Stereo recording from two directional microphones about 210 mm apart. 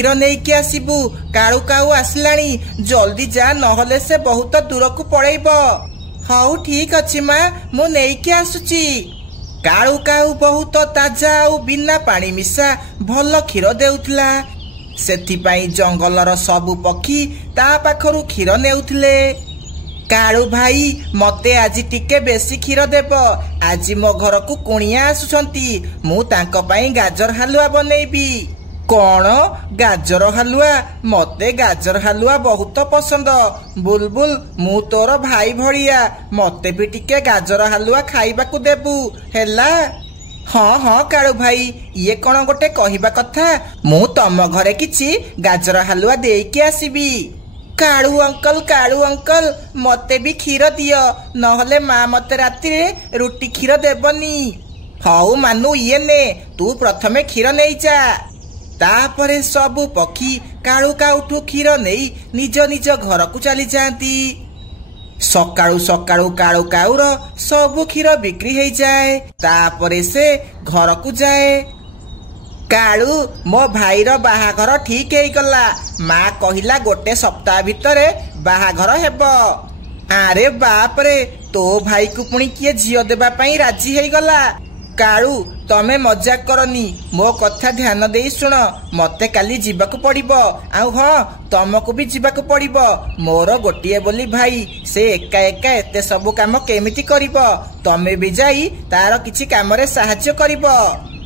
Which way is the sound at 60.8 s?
50° right (ahead or behind).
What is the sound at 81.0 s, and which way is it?
Speech, 50° right (ahead or behind).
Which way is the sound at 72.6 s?
50° right (ahead or behind).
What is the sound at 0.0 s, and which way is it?
Speech, 50° right (ahead or behind).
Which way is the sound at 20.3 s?
50° right (ahead or behind).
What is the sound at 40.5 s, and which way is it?
Speech, 50° right (ahead or behind).